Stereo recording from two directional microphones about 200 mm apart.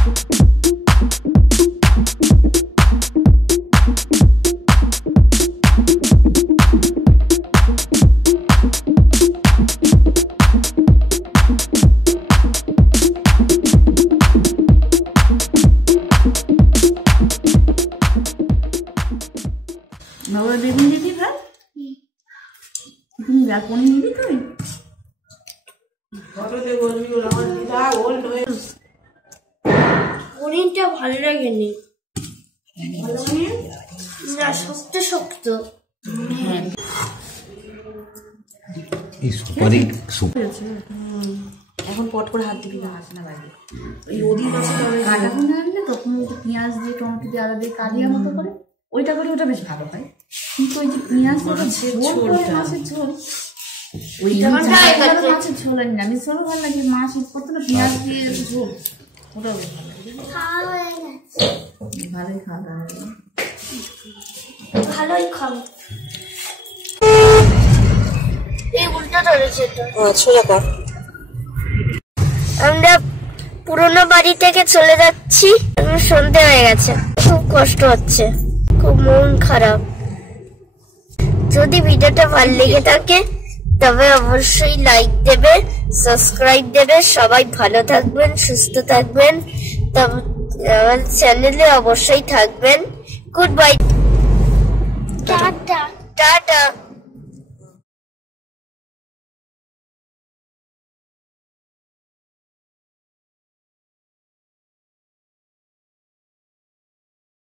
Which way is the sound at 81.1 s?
10° left (ahead or behind).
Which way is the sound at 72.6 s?
10° left (ahead or behind).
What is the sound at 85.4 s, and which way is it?
A woman's voice, 5° left (ahead or behind).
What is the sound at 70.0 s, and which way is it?
Speech, 30° left (ahead or behind).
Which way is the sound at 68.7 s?
10° right (ahead or behind).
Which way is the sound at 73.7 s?
10° left (ahead or behind).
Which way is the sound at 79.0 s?
10° left (ahead or behind).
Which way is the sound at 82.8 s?
10° left (ahead or behind).